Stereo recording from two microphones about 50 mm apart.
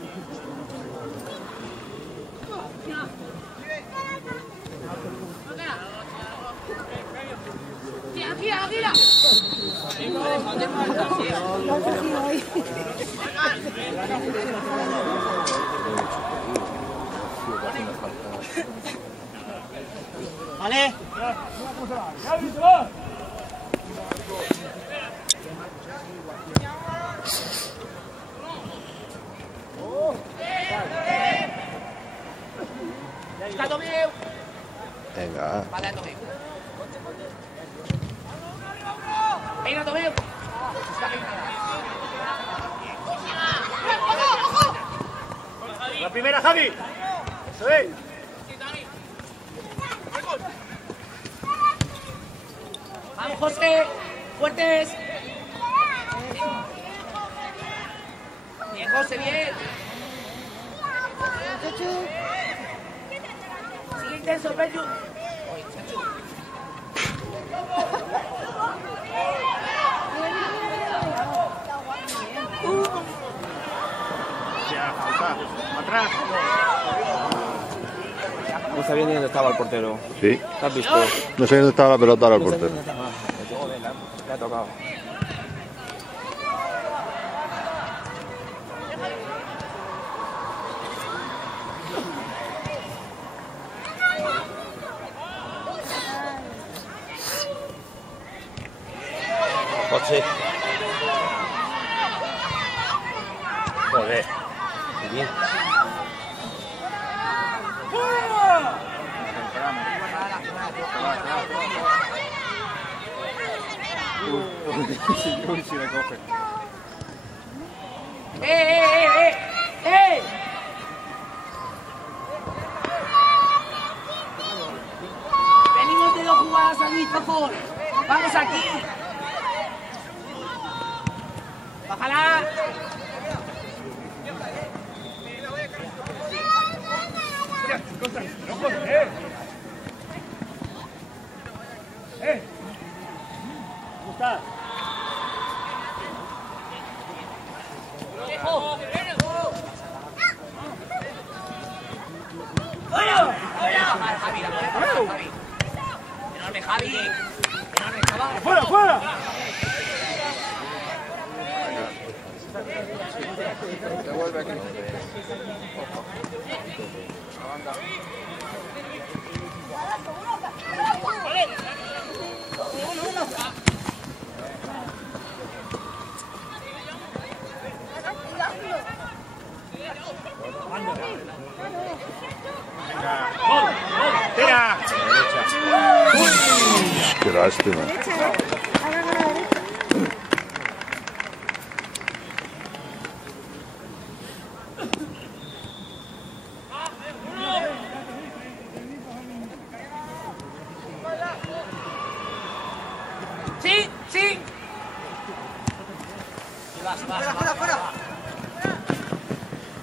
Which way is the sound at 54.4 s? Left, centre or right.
Centre.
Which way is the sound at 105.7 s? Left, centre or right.
Centre.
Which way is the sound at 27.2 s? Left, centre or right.
Centre.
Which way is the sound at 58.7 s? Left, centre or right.
Centre.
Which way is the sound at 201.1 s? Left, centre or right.
Centre.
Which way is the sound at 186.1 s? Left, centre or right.
Centre.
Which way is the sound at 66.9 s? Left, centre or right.
Centre.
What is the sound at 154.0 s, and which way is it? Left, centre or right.
Chatter, centre.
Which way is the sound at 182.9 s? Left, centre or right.
Centre.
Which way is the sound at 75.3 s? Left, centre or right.
Centre.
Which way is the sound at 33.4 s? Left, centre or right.
Centre.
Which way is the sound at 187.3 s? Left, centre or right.
Centre.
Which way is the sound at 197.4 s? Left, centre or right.
Centre.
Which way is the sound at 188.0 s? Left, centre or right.
Centre.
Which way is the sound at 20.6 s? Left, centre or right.
Centre.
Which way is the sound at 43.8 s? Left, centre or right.
Centre.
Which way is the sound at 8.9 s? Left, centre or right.
Centre.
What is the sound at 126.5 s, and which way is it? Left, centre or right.
Speech, centre.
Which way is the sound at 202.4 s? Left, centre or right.
Centre.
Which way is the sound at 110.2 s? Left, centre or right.
Centre.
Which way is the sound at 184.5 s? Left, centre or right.
Centre.